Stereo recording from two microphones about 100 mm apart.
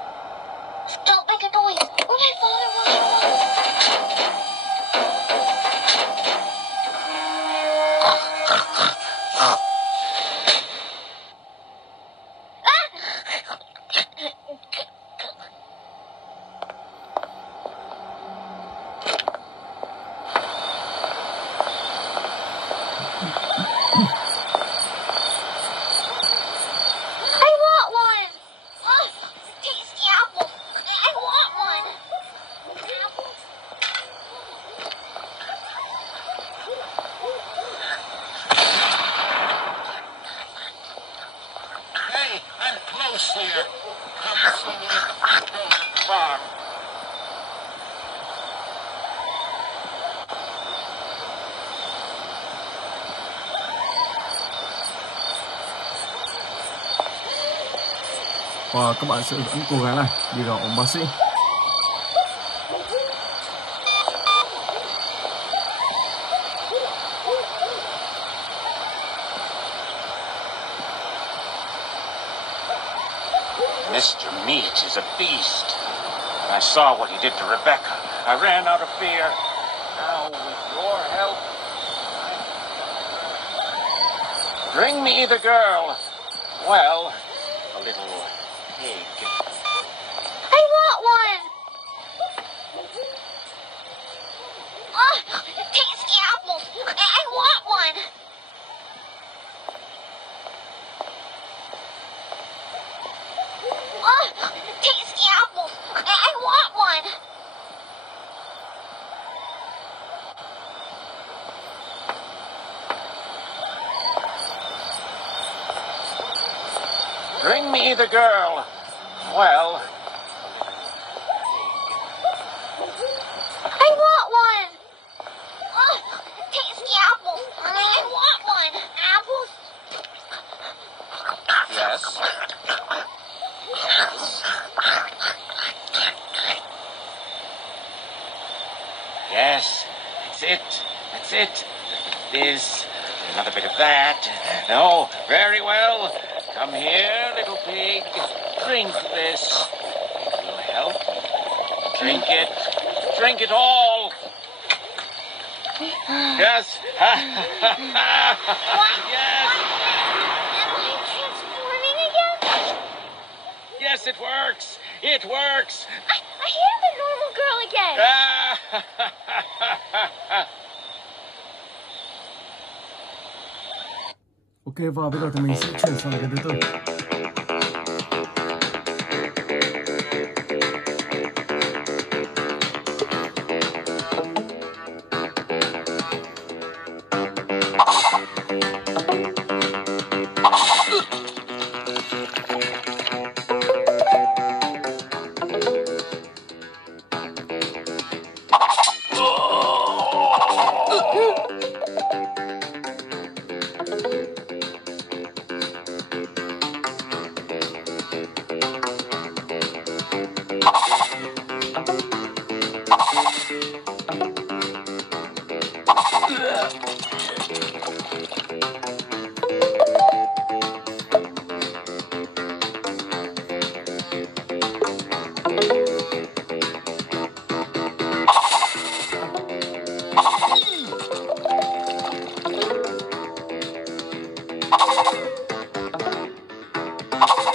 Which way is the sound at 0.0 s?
15° right (ahead or behind).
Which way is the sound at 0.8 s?
50° left (ahead or behind).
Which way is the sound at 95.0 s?
10° right (ahead or behind).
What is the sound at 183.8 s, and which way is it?
Music, 35° left (ahead or behind).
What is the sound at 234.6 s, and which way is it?
Music, 35° left (ahead or behind).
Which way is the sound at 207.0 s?
40° left (ahead or behind).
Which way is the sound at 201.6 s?
35° left (ahead or behind).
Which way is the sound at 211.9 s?
40° left (ahead or behind).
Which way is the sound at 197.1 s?
40° left (ahead or behind).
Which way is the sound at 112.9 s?
10° right (ahead or behind).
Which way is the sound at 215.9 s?
40° left (ahead or behind).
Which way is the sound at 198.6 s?
10° left (ahead or behind).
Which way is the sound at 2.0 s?
65° left (ahead or behind).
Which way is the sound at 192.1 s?
30° left (ahead or behind).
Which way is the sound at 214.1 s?
40° left (ahead or behind).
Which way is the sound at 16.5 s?
15° right (ahead or behind).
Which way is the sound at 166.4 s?
15° right (ahead or behind).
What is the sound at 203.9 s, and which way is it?
Music, 35° left (ahead or behind).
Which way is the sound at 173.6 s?
10° right (ahead or behind).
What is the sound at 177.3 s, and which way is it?
Music, 30° left (ahead or behind).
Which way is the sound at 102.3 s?
15° right (ahead or behind).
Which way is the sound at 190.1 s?
30° left (ahead or behind).